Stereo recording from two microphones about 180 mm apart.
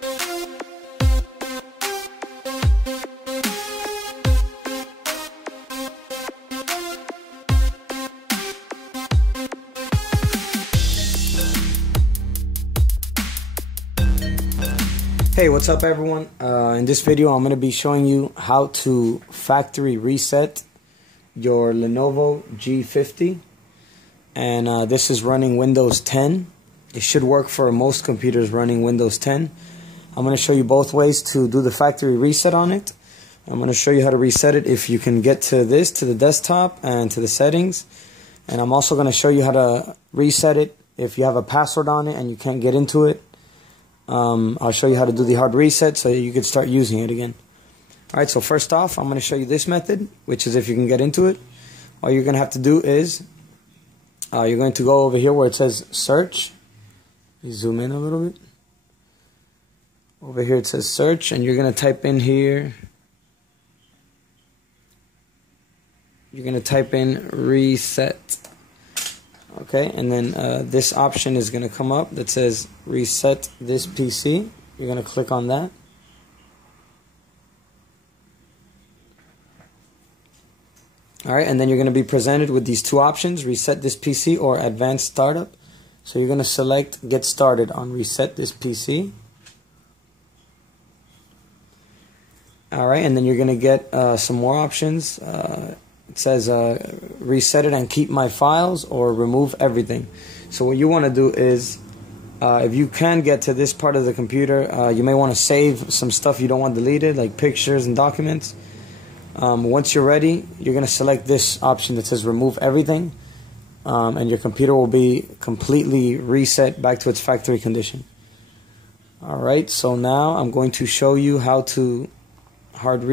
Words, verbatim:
Hey, what's up everyone? Uh, in this video I'm going to be showing you how to factory reset your Lenovo G fifty, and uh, this is running Windows ten. It should work for most computers running Windows ten. I'm going to show you both ways to do the factory reset on it. I'm going to show you how to reset it if you can get to this, to the desktop and to the settings, and I'm also going to show you how to reset it if you have a password on it and you can't get into it. Um, I'll show you how to do the hard reset so you can start using it again. Alright, so first off, I'm going to show you this method, which is if you can get into it. All you're going to have to do is, uh, you're going to go over here where it says search. You zoom in a little bit. Over here it says search, and you're going to type in here, you're going to type in reset. Okay, and then uh, this option is going to come up that says reset this P C. You're going to click on that. Alright, and then you're going to be presented with these two options, reset this P C or advanced startup. So you're going to select get started on reset this P C. Alright, and then you're going to get uh, some more options. Uh, It says uh, reset it and keep my files or remove everything. So what you want to do is, uh, if you can get to this part of the computer, uh, you may want to save some stuff you don't want deleted, like pictures and documents. Um, once you're ready, you're going to select this option that says remove everything, um, and your computer will be completely reset back to its factory condition. Alright, so now I'm going to show you how to hard reset.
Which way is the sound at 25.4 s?
55° left (ahead or behind).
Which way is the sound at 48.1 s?
55° left (ahead or behind).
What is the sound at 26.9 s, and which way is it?
Speech, 50° left (ahead or behind).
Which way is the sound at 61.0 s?
40° left (ahead or behind).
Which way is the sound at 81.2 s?
35° left (ahead or behind).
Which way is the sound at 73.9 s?
20° left (ahead or behind).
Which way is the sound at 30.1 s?
30° left (ahead or behind).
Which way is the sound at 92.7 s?
50° left (ahead or behind).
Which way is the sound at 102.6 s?
45° left (ahead or behind).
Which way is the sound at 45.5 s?
35° left (ahead or behind).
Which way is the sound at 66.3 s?
40° left (ahead or behind).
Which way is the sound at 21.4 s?
55° left (ahead or behind).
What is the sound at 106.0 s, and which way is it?
Speech, 35° left (ahead or behind).